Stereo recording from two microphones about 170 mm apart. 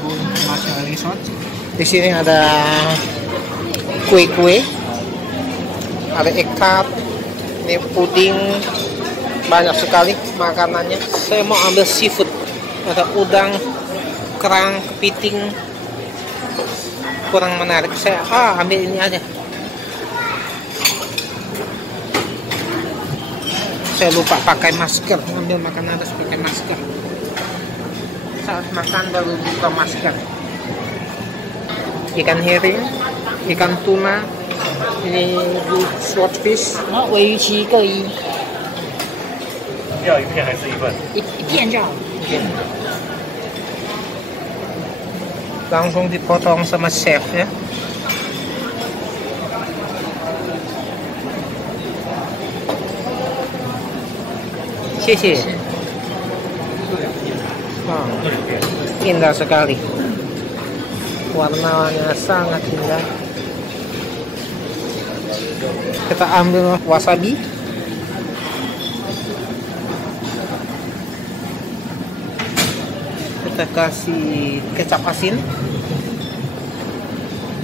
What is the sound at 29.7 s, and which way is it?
Speech, 25° right (ahead or behind).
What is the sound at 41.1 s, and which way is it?
A woman's voice, 65° right (ahead or behind).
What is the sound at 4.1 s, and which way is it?
Speech, centre (ahead or behind).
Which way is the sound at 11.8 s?
Centre (ahead or behind).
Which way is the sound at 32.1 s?
10° right (ahead or behind).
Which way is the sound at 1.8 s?
10° right (ahead or behind).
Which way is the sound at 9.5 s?
5° left (ahead or behind).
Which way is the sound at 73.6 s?
5° left (ahead or behind).